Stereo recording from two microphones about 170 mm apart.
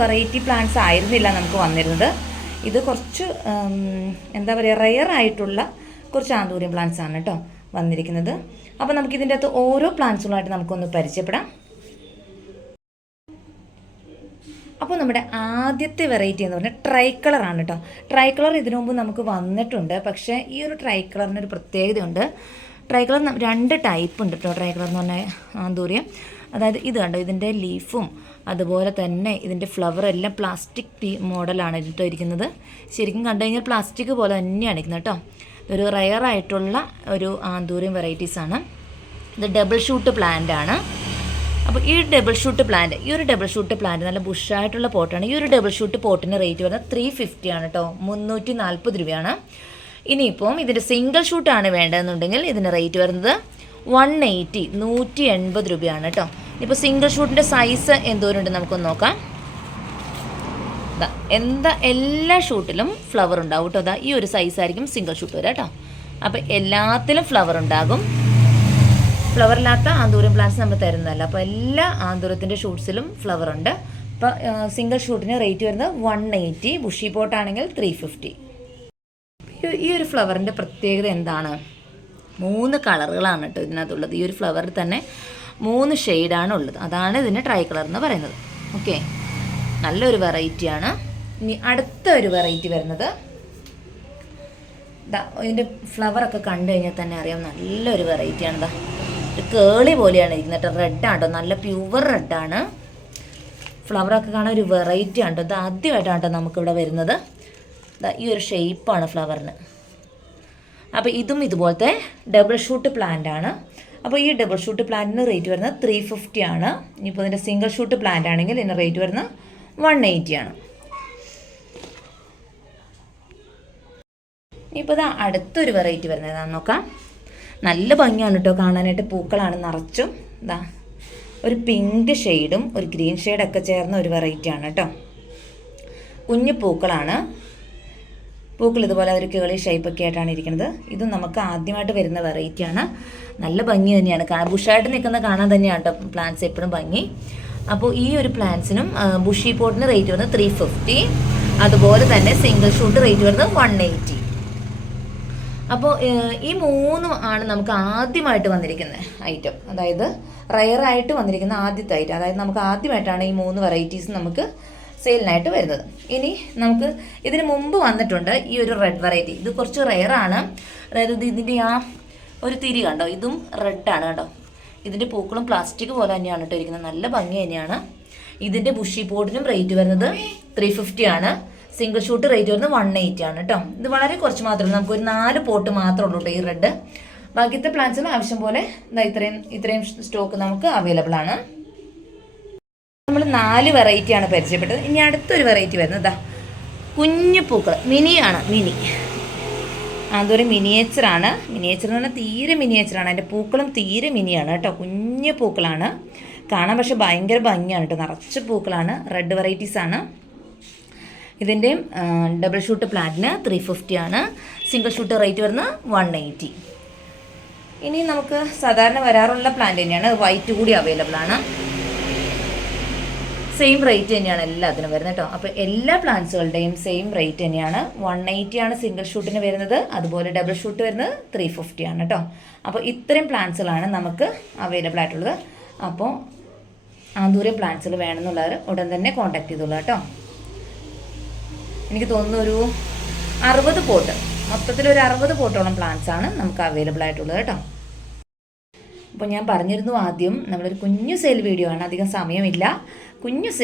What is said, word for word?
Variety plants ആയിരുന്നില്ല നമുക്ക് വന്നിരുന്നത്. ഇത് കുറച്ച് എന്താ പറയുക റെയർ ആയിട്ടുള്ള കുറച്ച് ആന്തൂറിയം പ്ലാന്റ്സ് ആണ് കേട്ടോ വന്നിരിക്കുന്നത്. അപ്പോൾ നമുക്കിതിൻ്റെ അകത്ത് ഓരോ പ്ലാന്റ്സുകളായിട്ട് നമുക്കൊന്ന് പരിചയപ്പെടാം. അപ്പോൾ നമ്മുടെ ആദ്യത്തെ വെറൈറ്റി എന്ന് പറഞ്ഞാൽ ട്രൈ കളറാണ് കേട്ടോ. ട്രൈ കളർ ഇതിനു മുമ്പ് നമുക്ക് വന്നിട്ടുണ്ട്. പക്ഷേ ഈ ഒരു ട്രൈ കളറിനൊരു പ്രത്യേകതയുണ്ട്. ട്രൈ കളർ രണ്ട് ടൈപ്പ് ഉണ്ട് കേട്ടോ. ട്രൈ കളർ എന്ന് പറഞ്ഞാൽ ആന്തൂറിയം, അതായത് ഇത് കണ്ടോ, ഇതിൻ്റെ ലീഫും അതുപോലെ തന്നെ ഇതിൻ്റെ ഫ്ലവർ എല്ലാം പ്ലാസ്റ്റിക് പീ മോഡലാണ് കേട്ടോ ഇരിക്കുന്നത്. ശരിക്കും കണ്ടു കഴിഞ്ഞാൽ പ്ലാസ്റ്റിക് പോലെ തന്നെയാണ് ഇരിക്കുന്നത് കേട്ടോ. ഒരു റെയർ ആയിട്ടുള്ള ഒരു ആന്തൂറിയം വെറൈറ്റീസാണ്. ഇത് ഡബിൾ ഷൂട്ട് പ്ലാന്റ് ആണ്. അപ്പോൾ ഈ ഡബിൾ ഷൂട്ട് പ്ലാന്റ് ഈ ഒരു ഡബിൾ ഷൂട്ട് പ്ലാന്റ് നല്ല ബുഷായിട്ടുള്ള പോട്ടാണ്. ഈ ഒരു ഡബിൾ ഷൂട്ട് പോട്ടിന് റേറ്റ് വരുന്നത് ത്രീ ഫിഫ്റ്റി ആണ് കേട്ടോ, മുന്നൂറ്റി നാൽപ്പത് രൂപയാണ്. ഇനിയിപ്പം ഇതിൻ്റെ സിംഗിൾ ഷൂട്ടാണ് വേണ്ടതെന്നുണ്ടെങ്കിൽ ഇതിന് റേറ്റ് വരുന്നത് വൺ എയ്റ്റി നൂറ്റി എൺപത് രൂപയാണ് കേട്ടോ. ഇപ്പോൾ സിംഗിൾ ഷൂട്ടിൻ്റെ സൈസ് എന്തോരുണ്ട് നമുക്കൊന്ന് നോക്കാം. എന്താ എല്ലാ ഷൂട്ടിലും ഫ്ലവർ ഉണ്ടാവും കേട്ടോ. അതാ ഈ ഒരു സൈസായിരിക്കും സിംഗിൾ ഷൂട്ട് വരാം കേട്ടോ. അപ്പോൾ എല്ലാത്തിലും ഫ്ലവർ ഉണ്ടാകും. ഫ്ലവറില്ലാത്ത ആന്തൂറിയം പ്ലാന്റ്സ് നമ്മൾ തരുന്നതല്ല. അപ്പോൾ എല്ലാ ആന്തൂരത്തിൻ്റെ ഷൂട്ട്സിലും ഫ്ലവർ ഉണ്ട്. അപ്പോൾ സിംഗിൾ ഷൂട്ടിന് റേറ്റ് വരുന്നത് one eighty, bushy പോട്ടാണെങ്കിൽ three fifty. ഈ ഒരു ഫ്ലവറിൻ്റെ പ്രത്യേകത എന്താണ്? മൂന്ന് കളറുകളാണ് കേട്ടോ ഇതിനകത്തുള്ളത്. ഈ ഒരു ഫ്ലവറിൽ തന്നെ മൂന്ന് ഷെയ്ഡാണ് ഉള്ളത്. അതാണ് ഇതിന് ട്രൈ കളർ എന്ന് പറയുന്നത്. ഓക്കെ, നല്ലൊരു വെറൈറ്റിയാണ്. ഇനി അടുത്ത ഒരു വെറൈറ്റി വരുന്നത് ഇതാ, ഇതിൻ്റെ ഫ്ലവറൊക്കെ കണ്ടു കഴിഞ്ഞാൽ തന്നെ അറിയാം നല്ലൊരു വെറൈറ്റിയാണ്. ഇതാ ഒരു കേളി പോലെയാണ് ഇരിക്കുന്നത് കേട്ടോ. റെഡാണ് കേട്ടോ, നല്ല പ്യുവർ റെഡാണ്. ഫ്ലവറൊക്കെ കാണാൻ ഒരു വെറൈറ്റി ആണ് കേട്ടോ. ഇത് ആദ്യമായിട്ടാണ് കേട്ടോ നമുക്കിവിടെ വരുന്നത്. ഈ ഒരു ഷേപ്പാണ് ഫ്ലവറിന്. അപ്പോൾ ഇതും ഇതുപോലത്തെ ഡബിൾ ഷൂട്ട് പ്ലാന്റ് ആണ്. അപ്പോൾ ഈ ഡബിൾ ഷൂട്ട് പ്ലാന്റിന് റേറ്റ് വരുന്നത് ത്രീ ഫിഫ്റ്റി ആണ്. ഇനിയിപ്പോൾ ഇതിൻ്റെ സിംഗിൾ ഷൂട്ട് പ്ലാന്റ് ആണെങ്കിൽ ഇതിന് റേറ്റ് വരുന്നത് വൺ എയ്റ്റി ആണ്. ഇപ്പോൾ ഇതാ അടുത്തൊരു വെറൈറ്റി വരുന്നത് ഏതാണെന്ന് നോക്കാം. നല്ല ഭംഗിയാണ് കേട്ടോ കാണാനായിട്ട്. പൂക്കളാണ് നിറച്ചും. ഇതാ ഒരു പിങ്ക് ഷെയ്ഡും ഒരു ഗ്രീൻ ഷെയ്ഡൊക്കെ ചേർന്ന ഒരു വെറൈറ്റിയാണ് കേട്ടോ. കുഞ്ഞു പൂക്കളാണ്. പൂക്കൾ ഇതുപോലെ ഒരു കേളി ഷേപ്പൊക്കെ ആയിട്ടാണ് ഇരിക്കുന്നത്. ഇതും നമുക്ക് ആദ്യമായിട്ട് വരുന്ന വെറൈറ്റിയാണ്. നല്ല ഭംഗി തന്നെയാണ് കാണാൻ. ബുഷായിട്ട് നിൽക്കുന്ന കാണാൻ തന്നെയാണ് കേട്ടോ പ്ലാന്റ്സ് എപ്പോഴും ഭംഗി. അപ്പോൾ ഈ ഒരു പ്ലാന്റ്സിനും ബുഷി പോട്ടിന് റേറ്റ് വരുന്നത് ത്രീ ഫിഫ്റ്റി, അതുപോലെ തന്നെ സിംഗിൾ ഷൂട്ട് റേറ്റ് വരുന്നത് വൺ എയ്റ്റി. അപ്പോൾ ഈ മൂന്നും ആണ് നമുക്ക് ആദ്യമായിട്ട് വന്നിരിക്കുന്ന ഐറ്റം, അതായത് റയറായിട്ട് വന്നിരിക്കുന്ന ആദ്യത്തെ ഐറ്റം. അതായത് നമുക്ക് ആദ്യമായിട്ടാണ് ഈ മൂന്ന് വെറൈറ്റീസ് നമുക്ക് സെയിലിനായിട്ട് വരുന്നത്. ഇനി നമുക്ക് ഇതിന് മുമ്പ് വന്നിട്ടുണ്ട് ഈ ഒരു റെഡ് വെറൈറ്റി. ഇത് കുറച്ച് റെയറാണ്. അതായത് ഇത് ഇതിൻ്റെ ആ ഒരു തിരി കണ്ടോ, ഇതും റെഡാണ് കേട്ടോ. ഇതിൻ്റെ പൂക്കളും പ്ലാസ്റ്റിക് പോലെ തന്നെയാണ് കേട്ടോ ഇരിക്കുന്നത്. നല്ല ഭംഗി തന്നെയാണ്. ഇതിൻ്റെ ബുഷി പോട്ടിനും റേറ്റ് വരുന്നത് ത്രീ ഫിഫ്റ്റി ആണ്. സിംഗിൾ ഷൂട്ട് റേറ്റ് വരുന്നത് വൺ എയ്റ്റി ആണ് കേട്ടോ. ഇത് വളരെ കുറച്ച് മാത്രമേ, നമുക്കൊരു നാല് പോട്ട് മാത്രമേ ഉള്ളൂ കേട്ടോ ഈ റെഡ്. ബാക്കിയത്തെ പ്ലാന്റ്സിന് ആവശ്യം പോലെ ഇത്രയും ഇത്രയും സ്റ്റോക്ക് നമുക്ക് അവൈലബിൾ ആണ്. നമ്മൾ നാല് വെറൈറ്റിയാണ് പരിചയപ്പെട്ടത്. ഇനി അടുത്തൊരു വെറൈറ്റി വരുന്നത് ഇതാ കുഞ്ഞു പൂക്കൾ, മിനിയാണ്. മിനി അതൊരു മിനിയേച്ചറാണ്. മിനിയേച്ചർ എന്ന് പറഞ്ഞാൽ തീരെ മിനിയേച്ചറാണ്. അതിൻ്റെ പൂക്കളും തീരെ മിനിയാണ് കേട്ടോ. കുഞ്ഞു പൂക്കളാണ് കാണാൻ, പക്ഷെ ഭയങ്കര ഭംഗിയാണ് കേട്ടോ. നിറച്ച് പൂക്കളാണ്. റെഡ് വെറൈറ്റീസാണ്. ഇതിൻ്റെയും ഡബിൾ ഷൂട്ട് പ്ലാന്റിന് ത്രീ ഫിഫ്റ്റി ആണ്. സിംഗിൾ ഷൂട്ട് റേറ്റ് വരുന്നത് വൺ എയ്റ്റി. ഇനി നമുക്ക് സാധാരണ വരാറുള്ള പ്ലാന്റ് തന്നെയാണ്. വൈറ്റ് കൂടി അവൈലബിൾ ആണ്. സെയിം റേറ്റ് തന്നെയാണ് എല്ലാത്തിനും വരുന്നത് കേട്ടോ. അപ്പോൾ എല്ലാ പ്ലാന്റ്സുകളുടെയും സെയിം റേറ്റ് തന്നെയാണ്. വൺ എയ്റ്റി ആണ് സിംഗിൾ ഷൂട്ടിന് വരുന്നത്. അതുപോലെ ഡബിൾ ഷൂട്ട് വരുന്നത് ത്രീ ഫിഫ്റ്റി ആണ് കേട്ടോ. അപ്പോൾ ഇത്രയും പ്ലാന്റ്സുകളാണ് നമുക്ക് അവൈലബിൾ ആയിട്ടുള്ളത്. അപ്പോൾ ആന്തൂറിയം പ്ലാന്റ്സുകൾ വേണമെന്നുള്ളവർ ഉടൻ തന്നെ കോൺടാക്ട് ചെയ്തോളൂ കേട്ടോ. എനിക്ക് തോന്നുന്നു ഒരു അറുപത് പോട്ട്, മൊത്തത്തിലൊരു അറുപത് പോട്ടോളം പ്ലാന്റ്സാണ് നമുക്ക് അവൈലബിൾ ആയിട്ടുള്ളത് കേട്ടോ. അപ്പോൾ ഞാൻ പറഞ്ഞിരുന്നു ആദ്യം നമ്മളൊരു കുഞ്ഞു സെയിൽ വീഡിയോ ആണ്, അധികം സമയമില്ല. കുഞ്ഞു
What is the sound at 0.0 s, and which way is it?
A woman's voice, 10° left (ahead or behind).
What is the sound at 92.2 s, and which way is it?
A woman's voice, 15° left (ahead or behind).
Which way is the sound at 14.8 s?
10° left (ahead or behind).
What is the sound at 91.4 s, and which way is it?
A woman's voice, 15° left (ahead or behind).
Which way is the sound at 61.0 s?
Centre (ahead or behind).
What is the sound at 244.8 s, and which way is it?
A woman's voice, 5° left (ahead or behind).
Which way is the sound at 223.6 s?
10° left (ahead or behind).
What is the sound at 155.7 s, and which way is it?
A woman's voice, 10° left (ahead or behind).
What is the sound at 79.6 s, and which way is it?
Speech, 15° left (ahead or behind).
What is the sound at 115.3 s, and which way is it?
A woman's voice, 5° left (ahead or behind).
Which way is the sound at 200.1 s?
5° left (ahead or behind).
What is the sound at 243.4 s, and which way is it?
A woman's voice, 10° left (ahead or behind).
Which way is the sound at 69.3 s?
5° left (ahead or behind).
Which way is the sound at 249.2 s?
10° left (ahead or behind).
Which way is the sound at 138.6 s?
15° left (ahead or behind).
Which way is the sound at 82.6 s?
5° left (ahead or behind).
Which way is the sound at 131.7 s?
15° left (ahead or behind).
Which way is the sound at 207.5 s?
10° left (ahead or behind).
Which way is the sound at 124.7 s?
10° left (ahead or behind).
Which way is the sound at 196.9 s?
Centre (ahead or behind).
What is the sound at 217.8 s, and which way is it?
A woman's voice, 10° left (ahead or behind).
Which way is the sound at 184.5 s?
10° left (ahead or behind).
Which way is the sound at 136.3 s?
15° left (ahead or behind).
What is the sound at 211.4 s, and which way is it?
A woman's voice, 10° left (ahead or behind).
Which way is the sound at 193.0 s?
5° left (ahead or behind).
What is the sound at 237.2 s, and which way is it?
A woman's voice, 10° left (ahead or behind).